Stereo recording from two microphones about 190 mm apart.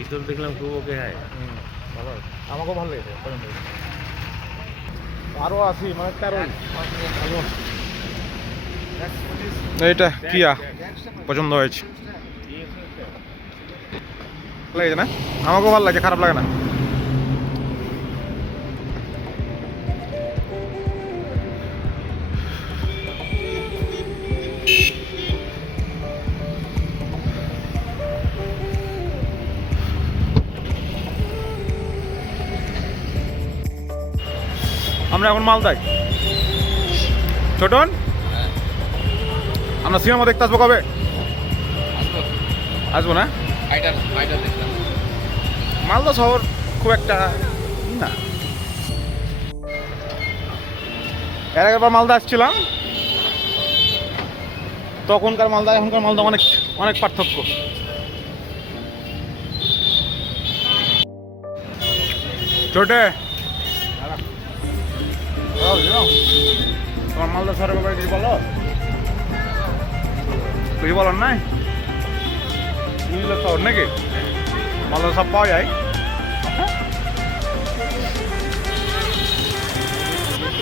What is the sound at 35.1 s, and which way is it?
A man's voice, 5° right (ahead or behind).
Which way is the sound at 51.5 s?
15° right (ahead or behind).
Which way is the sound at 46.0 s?
25° right (ahead or behind).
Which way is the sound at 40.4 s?
25° right (ahead or behind).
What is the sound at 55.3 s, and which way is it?
A man's voice, 30° right (ahead or behind).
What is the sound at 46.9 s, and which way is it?
Speech, 10° right (ahead or behind).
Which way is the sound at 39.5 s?
25° right (ahead or behind).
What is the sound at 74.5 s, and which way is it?
Music, centre (ahead or behind).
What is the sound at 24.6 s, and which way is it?
Music, 55° right (ahead or behind).